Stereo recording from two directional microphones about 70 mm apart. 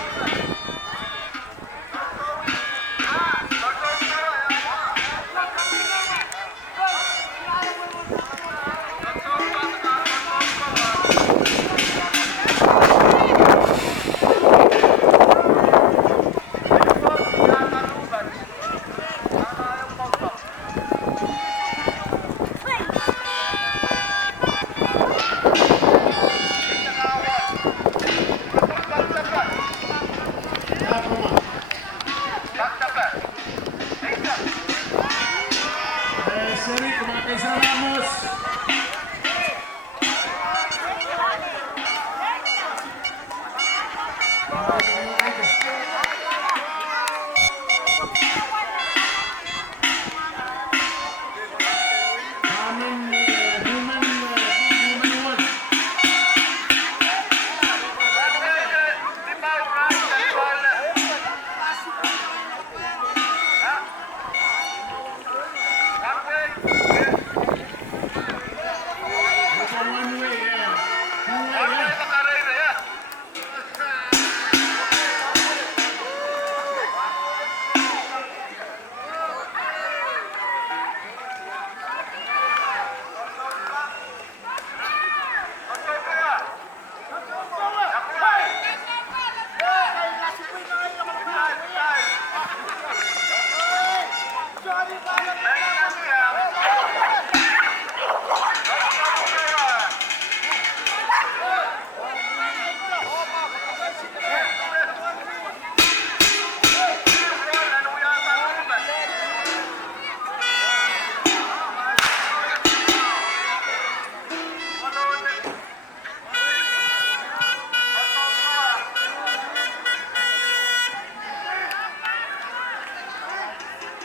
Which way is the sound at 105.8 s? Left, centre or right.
Left.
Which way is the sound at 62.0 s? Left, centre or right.
Left.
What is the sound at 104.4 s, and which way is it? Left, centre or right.
Honk, centre.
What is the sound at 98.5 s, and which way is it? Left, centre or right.
Vehicle, left.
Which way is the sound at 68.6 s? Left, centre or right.
Left.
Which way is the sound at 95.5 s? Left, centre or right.
Left.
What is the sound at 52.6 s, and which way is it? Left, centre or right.
Music, right.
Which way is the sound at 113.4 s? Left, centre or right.
Centre.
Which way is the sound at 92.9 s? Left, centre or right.
Left.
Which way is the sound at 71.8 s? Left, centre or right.
Centre.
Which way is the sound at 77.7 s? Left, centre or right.
Left.